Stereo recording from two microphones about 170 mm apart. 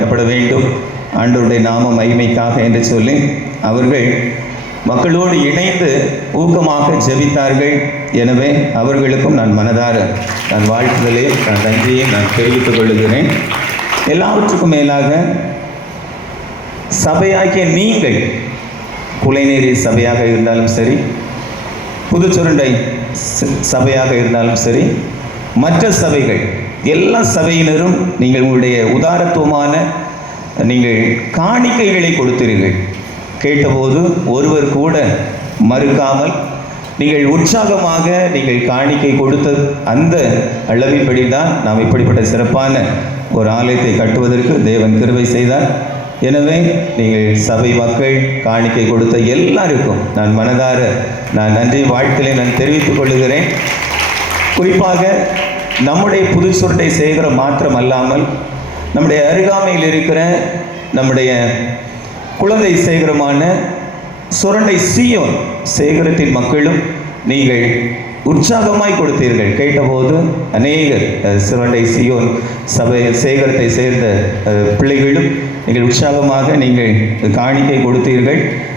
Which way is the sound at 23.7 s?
60° right (ahead or behind).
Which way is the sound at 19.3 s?
60° right (ahead or behind).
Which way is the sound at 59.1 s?
60° right (ahead or behind).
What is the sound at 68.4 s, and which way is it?
A man's voice, 60° right (ahead or behind).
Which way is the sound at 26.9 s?
60° right (ahead or behind).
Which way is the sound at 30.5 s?
60° right (ahead or behind).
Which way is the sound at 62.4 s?
60° right (ahead or behind).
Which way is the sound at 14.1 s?
60° right (ahead or behind).